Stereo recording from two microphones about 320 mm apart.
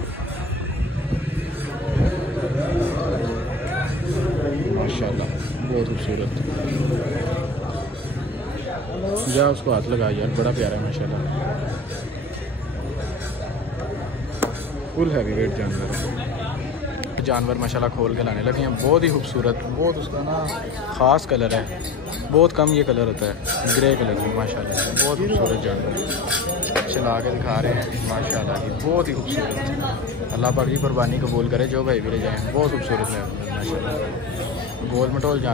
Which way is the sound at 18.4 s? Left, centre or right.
Centre.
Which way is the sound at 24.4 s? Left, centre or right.
Centre.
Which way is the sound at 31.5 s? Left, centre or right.
Centre.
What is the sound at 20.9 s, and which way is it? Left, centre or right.
Speech, centre.